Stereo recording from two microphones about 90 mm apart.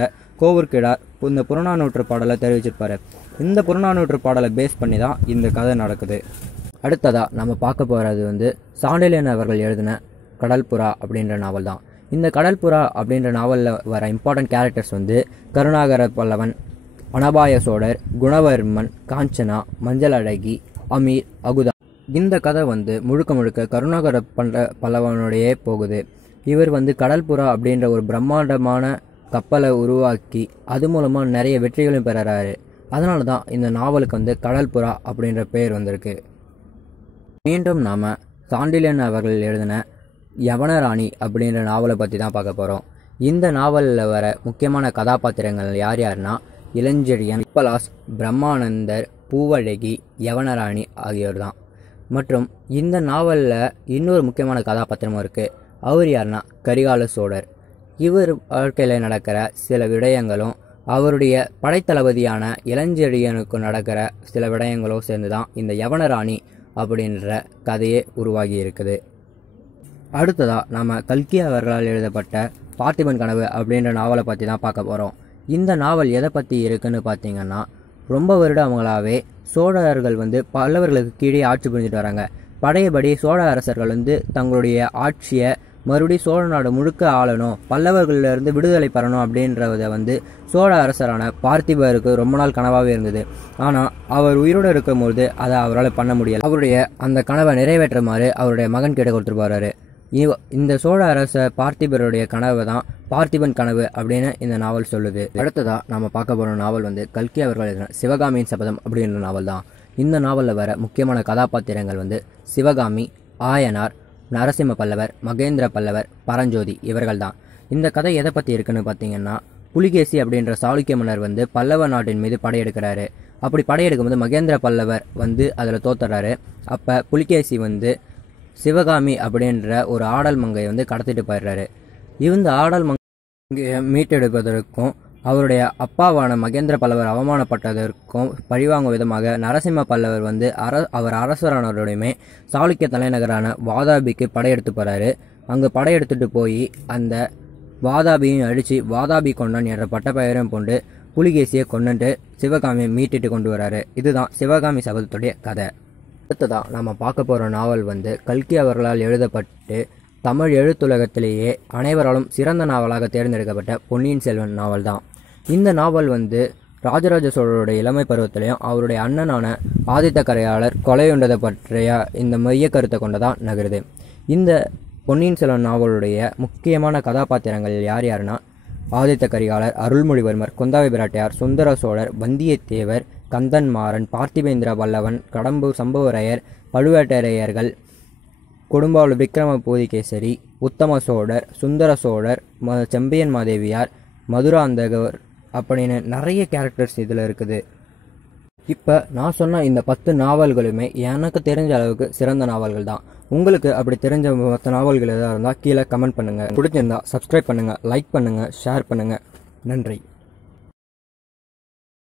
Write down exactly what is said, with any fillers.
கோவூர்கிழார் இந்த புறநானூற்று பாடலை தெரிவிச்சிருப்பாரு. இந்த புறநானூற்று பாடலை பேஸ் பண்ணி தான் இந்த கதை நடக்குது. அடுத்ததாக நம்ம பார்க்க போகிறது வந்து சாண்டில்யன் அவர்கள் எழுதின கடல்புறா அப்படின்ற நாவல் தான். இந்த கடல்புறா அப்படின்ற நாவலில் வர இம்பார்ட்டன்ட் கேரக்டர்ஸ் வந்து கருணாகர பல்லவன், அனபாய சோழர், குணவர்மன், காஞ்சனா, மஞ்சள் அழகி, அமீர், அகுதா. இந்த கதை வந்து முழுக்க முழுக்க கருணாகர பண்ட பல்லவனுடையே போகுது. இவர் வந்து கடல்புறா அப்படின்ற ஒரு பிரம்மாண்டமான கப்பலை உருவாக்கி அது மூலமாக நிறைய வெற்றிகளையும் பெறாரு. அதனால தான் இந்த நாவலுக்கு வந்து கடல்புறா அப்படின்ற பேர் வந்திருக்கு. மீண்டும் நாம் சாண்டில்யன் அவர்கள் எழுதின யவனராணி அப்படின்ற நாவலை பற்றி தான் பார்க்க போகிறோம். இந்த நாவலில் வர முக்கியமான கதாபாத்திரங்கள் யார் யாருன்னா இளஞ்செழியன், இப்பலாஸ், பிரம்மானந்தர், பூவழகி, யவனராணி ஆகியோர் தான். மற்றும் இந்த நாவலில் இன்னொரு முக்கியமான கதாபாத்திரமும் இருக்குது. அவர் யாருன்னா கரிகால சோழர். இவர் வாழ்க்கையில் நடக்கிற சில விடயங்களும் அவருடைய படைத்தளபதியான இளஞ்செழியனுக்கு நடக்கிற சில விடயங்களும் சேர்ந்து தான் இந்த யவனராணி அப்படின்ற கதையே உருவாகி இருக்குது. அடுத்ததாக நம்ம கல்கி அவர்களால் எழுதப்பட்ட பார்த்திபன் கனவு அப்படின்ற நாவலை பற்றி தான் பார்க்க போகிறோம். இந்த நாவல் எதை பற்றி இருக்குன்னு பார்த்தீங்கன்னா, ரொம்ப வருடங்களாகவே சோழர்கள் வந்து பல்லவர்களுக்கு கீழே ஆட்சி புரிஞ்சிட்டு வராங்க. பழையபடி சோழ அரசர்கள் வந்து தங்களுடைய ஆட்சியை மறுபடியும் சோழ நாடு முழுக்க ஆளணும், பல்லவர்களிலிருந்து விடுதலை பெறணும் அப்படின்றத வந்து சோழ அரசரான பார்த்திபருக்கு ரொம்ப நாள் கனவாகவே இருந்தது. ஆனால் அவர் உயிரோடு இருக்கும்போது அதை அவரால் பண்ண முடியலை. அவருடைய அந்த கனவை நிறைவேற்றுமாறு அவருடைய மகன் கிட்ட கொடுத்துருப்பாரு. இந்த சோழ அரச பார்த்திபருடைய கனவு தான் பார்த்திபன் கனவு அப்படின்னு இந்த நாவல் சொல்லுது. அடுத்ததா நம்ம பார்க்க போகிற நாவல் வந்து கல்கி அவர்கள் எழுதின சிவகாமியின் சபதம் அப்படின்ற நாவல் தான். இந்த நாவலில் வர முக்கியமான கதாபாத்திரங்கள் வந்து சிவகாமி, ஆயனார், நரசிம்ம பல்லவர், மகேந்திர பல்லவர், பரஞ்சோதி இவர்கள் தான். இந்த கதை எதை பற்றி இருக்குன்னு பார்த்தீங்கன்னா, புலிகேசி அப்படின்ற சாளுக்கிய மன்னர் வந்து பல்லவ நாட்டின் மீது படையெடுக்கிறாரு. அப்படி படையெடுக்கும்போது மகேந்திர பல்லவர் வந்து அதில் தோத்துறாரு. அப்போ புலிகேசி வந்து சிவகாமி அப்படின்ற ஒரு ஆடல் மங்கையை வந்து கடத்திட்டு போயிடுறாரு. இந்த ஆடல் மங்கையை மீட்டெடுப்பதற்கும் அவருடைய அப்பாவான மகேந்திர பல்லவர் அவமானப்பட்டதற்கும் பழிவாங்கும் விதமாக நரசிம்ம பல்லவர் வந்து அர அவர் அரசரானவருடையுமே சாளுக்கிய தலைநகரான வாதாபிக்கு படையெடுத்து போகிறாரு. அங்கே படையெடுத்துட்டு போய் அந்த வாதாபியும் அழித்து வாதாபி கொண்டான் என்ற பட்டப்பெயரையும் கொண்டு புலிகேசியை கொண்டுட்டு சிவகாமியை மீட்டுட்டு கொண்டு வராரு. இதுதான் சிவகாமி சபதத்துடைய கதை. அடுத்ததான் நம்ம பார்க்க போகிற நாவல் வந்து கல்கி அவர்களால் எழுதப்பட்டு தமிழ் எழுத்துலகத்திலேயே அனைவராலும் சிறந்த நாவலாக தேர்ந்தெடுக்கப்பட்ட பொன்னியின் செல்வன் நாவல் தான். இந்த நாவல் வந்து ராஜராஜ சோழருடைய இளமை பருவத்திலையும் அவருடைய அண்ணனான ஆதித்த கரிகாலர் கொலையுண்டதை பற்றிய இந்த மைய கருத்தை கொண்டதான் நகருது. இந்த பொன்னியின் செல்வன் நாவலுடைய முக்கியமான கதாபாத்திரங்கள் யார் யாருன்னா ஆதித்த கரிகாலர், அருள்மொழிவர்மர், குந்தவை பிராட்டியார், சுந்தர சோழர், வந்தியத்தேவர், கந்தன்மாறன், பார்த்திபேந்திர பல்லவன், கடம்பு சம்புவரையர், பழுவேட்டரையர்கள், கொடும்பாளூர் விக்ரம பூதிகேசரி, உத்தம சோழர், சுந்தர சோழர், ம செம்பியன் மாதேவியார், மதுராந்தகர் அப்படின்னு நிறைய கேரக்டர்ஸ் இதில் இருக்குது. இப்போ நான் சொன்ன இந்த பத்து நாவல்களுமே எனக்கு தெரிஞ்ச அளவுக்கு சிறந்த நாவல்கள் தான். உங்களுக்கு அப்படி தெரிஞ்ச மற்ற நாவல்கள் எதாவது இருந்தால் கீழே கமெண்ட் பண்ணுங்கள். பிடிச்சிருந்தா சப்ஸ்கிரைப் பண்ணுங்கள், லைக் பண்ணுங்கள், ஷேர் பண்ணுங்கள். நன்றி.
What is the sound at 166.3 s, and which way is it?
Speech, 20° left (ahead or behind).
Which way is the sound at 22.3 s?
20° left (ahead or behind).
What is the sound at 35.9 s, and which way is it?
Speech, 15° left (ahead or behind).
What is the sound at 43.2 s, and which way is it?
Speech, centre (ahead or behind).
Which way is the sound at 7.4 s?
15° right (ahead or behind).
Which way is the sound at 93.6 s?
20° left (ahead or behind).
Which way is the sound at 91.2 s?
20° right (ahead or behind).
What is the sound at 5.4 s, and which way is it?
Speech, 10° left (ahead or behind).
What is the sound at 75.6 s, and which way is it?
Speech, 15° right (ahead or behind).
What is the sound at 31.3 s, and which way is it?
Speech, 10° right (ahead or behind).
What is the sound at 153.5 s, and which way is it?
Speech, 15° left (ahead or behind).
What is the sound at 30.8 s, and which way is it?
A man's voice, 30° right (ahead or behind).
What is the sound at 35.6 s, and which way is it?
Speech, centre (ahead or behind).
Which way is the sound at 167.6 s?
25° left (ahead or behind).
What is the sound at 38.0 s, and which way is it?
Speech, 10° right (ahead or behind).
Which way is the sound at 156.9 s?
15° left (ahead or behind).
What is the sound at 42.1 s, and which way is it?
Speech, 15° left (ahead or behind).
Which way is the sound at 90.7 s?
5° right (ahead or behind).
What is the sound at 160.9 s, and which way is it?
Speech, 20° left (ahead or behind).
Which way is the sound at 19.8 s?
20° right (ahead or behind).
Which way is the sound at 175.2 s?
15° left (ahead or behind).